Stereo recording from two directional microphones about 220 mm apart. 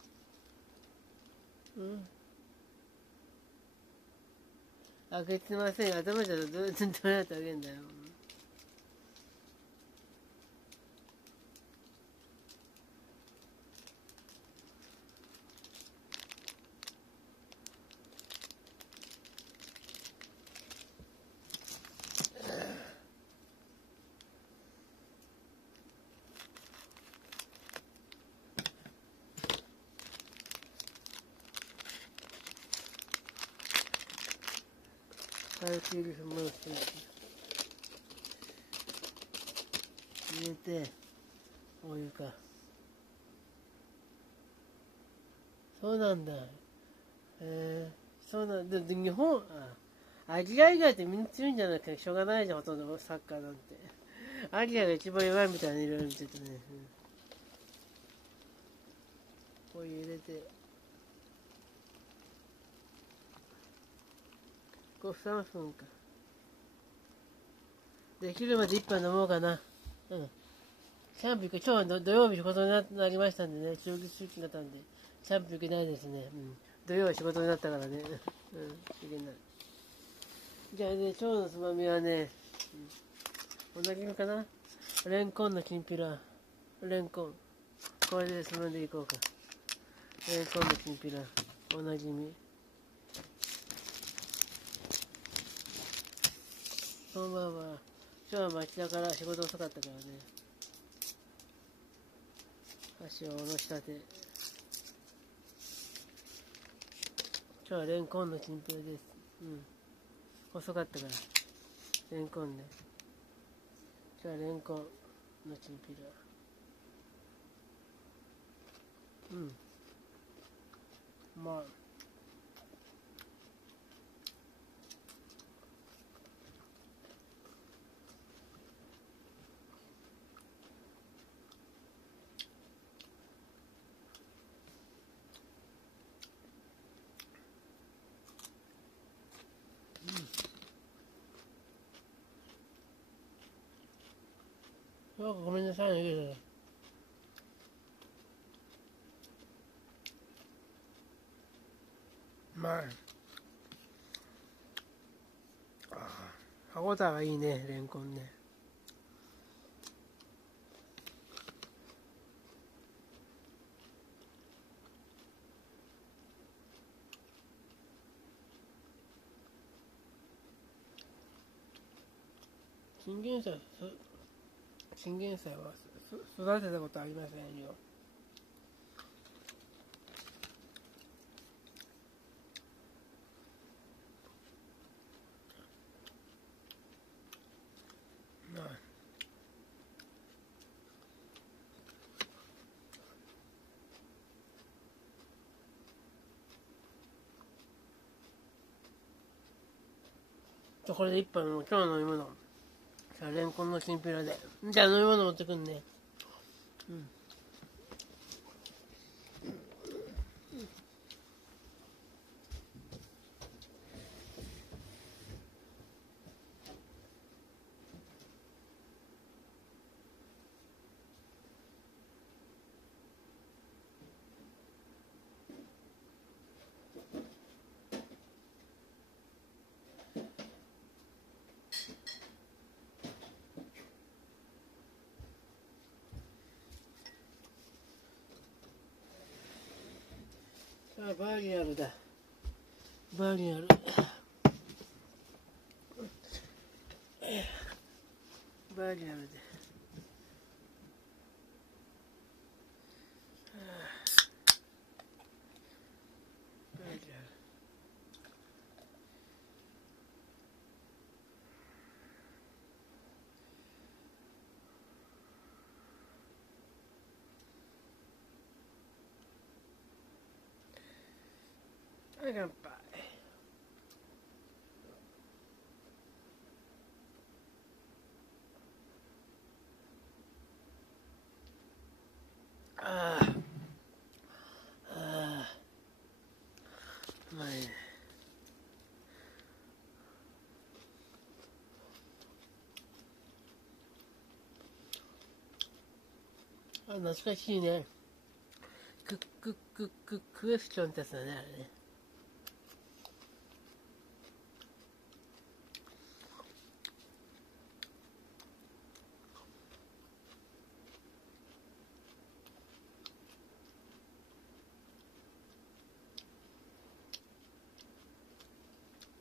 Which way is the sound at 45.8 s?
30° right (ahead or behind).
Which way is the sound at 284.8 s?
30° right (ahead or behind).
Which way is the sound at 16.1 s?
Centre (ahead or behind).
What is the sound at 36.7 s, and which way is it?
Speech, 25° left (ahead or behind).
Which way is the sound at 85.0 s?
20° right (ahead or behind).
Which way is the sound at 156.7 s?
5° right (ahead or behind).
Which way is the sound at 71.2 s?
20° right (ahead or behind).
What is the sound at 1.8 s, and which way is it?
Speech, 30° right (ahead or behind).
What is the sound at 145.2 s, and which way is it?
Speech, 30° right (ahead or behind).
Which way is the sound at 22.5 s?
20° left (ahead or behind).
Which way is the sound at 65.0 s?
10° left (ahead or behind).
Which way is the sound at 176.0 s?
10° right (ahead or behind).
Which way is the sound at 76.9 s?
10° left (ahead or behind).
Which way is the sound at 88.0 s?
Centre (ahead or behind).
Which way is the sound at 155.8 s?
Centre (ahead or behind).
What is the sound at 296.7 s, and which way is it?
Speech, 25° right (ahead or behind).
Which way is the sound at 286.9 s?
5° left (ahead or behind).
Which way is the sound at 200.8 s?
20° right (ahead or behind).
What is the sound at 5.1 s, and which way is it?
Speech, 15° right (ahead or behind).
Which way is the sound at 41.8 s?
10° right (ahead or behind).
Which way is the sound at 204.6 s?
Centre (ahead or behind).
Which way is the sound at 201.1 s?
10° right (ahead or behind).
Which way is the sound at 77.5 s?
10° right (ahead or behind).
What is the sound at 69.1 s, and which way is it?
Speech, 10° right (ahead or behind).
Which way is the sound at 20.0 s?
Centre (ahead or behind).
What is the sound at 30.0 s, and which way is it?
Crumpling, 5° left (ahead or behind).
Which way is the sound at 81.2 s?
20° left (ahead or behind).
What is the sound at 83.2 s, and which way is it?
Crumpling, 15° right (ahead or behind).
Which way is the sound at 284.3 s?
15° right (ahead or behind).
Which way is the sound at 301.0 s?
10° right (ahead or behind).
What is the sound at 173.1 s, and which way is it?
Speech, 25° right (ahead or behind).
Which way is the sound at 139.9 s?
15° right (ahead or behind).